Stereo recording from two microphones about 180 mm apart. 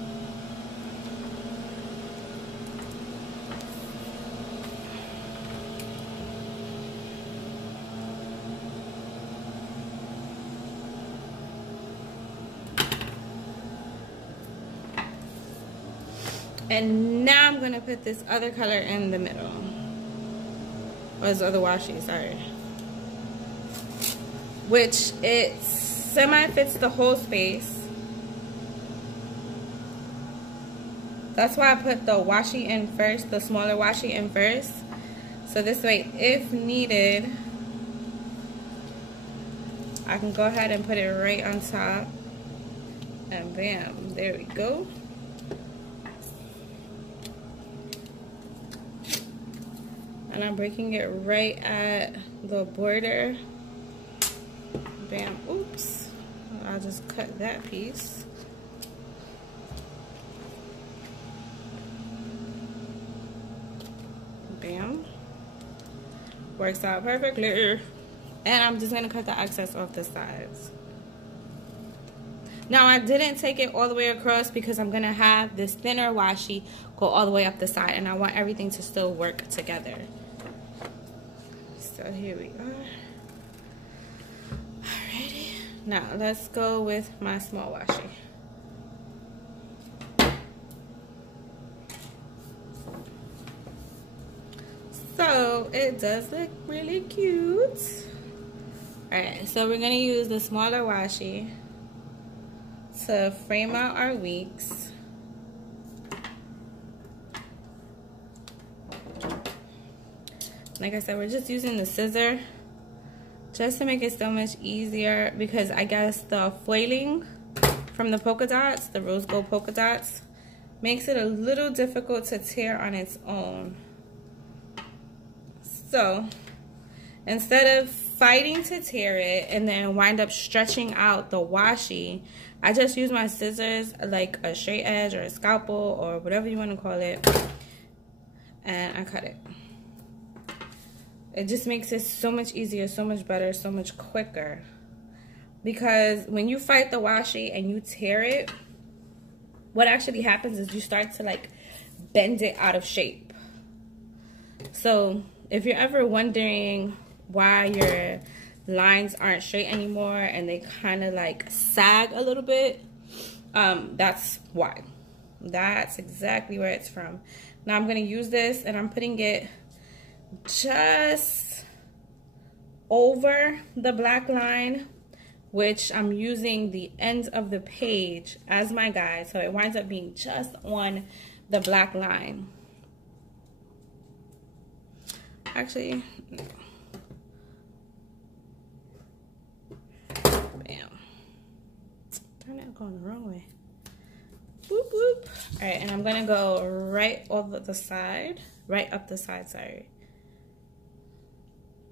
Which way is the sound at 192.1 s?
50° right (ahead or behind).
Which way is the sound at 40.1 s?
55° right (ahead or behind).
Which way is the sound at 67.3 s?
45° right (ahead or behind).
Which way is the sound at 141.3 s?
40° right (ahead or behind).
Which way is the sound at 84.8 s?
45° right (ahead or behind).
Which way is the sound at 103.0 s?
50° right (ahead or behind).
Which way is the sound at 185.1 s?
45° right (ahead or behind).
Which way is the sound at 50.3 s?
50° right (ahead or behind).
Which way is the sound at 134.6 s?
45° right (ahead or behind).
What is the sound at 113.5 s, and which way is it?
A woman's voice, 45° right (ahead or behind).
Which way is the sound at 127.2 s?
50° right (ahead or behind).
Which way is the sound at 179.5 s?
45° right (ahead or behind).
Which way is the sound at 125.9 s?
45° right (ahead or behind).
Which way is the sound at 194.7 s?
45° right (ahead or behind).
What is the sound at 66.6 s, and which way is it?
Speech, 45° right (ahead or behind).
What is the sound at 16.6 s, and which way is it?
A woman's voice, 50° right (ahead or behind).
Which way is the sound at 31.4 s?
50° right (ahead or behind).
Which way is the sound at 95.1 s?
50° right (ahead or behind).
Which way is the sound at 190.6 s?
50° right (ahead or behind).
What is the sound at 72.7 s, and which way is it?
Speech, 45° right (ahead or behind).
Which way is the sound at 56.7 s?
45° right (ahead or behind).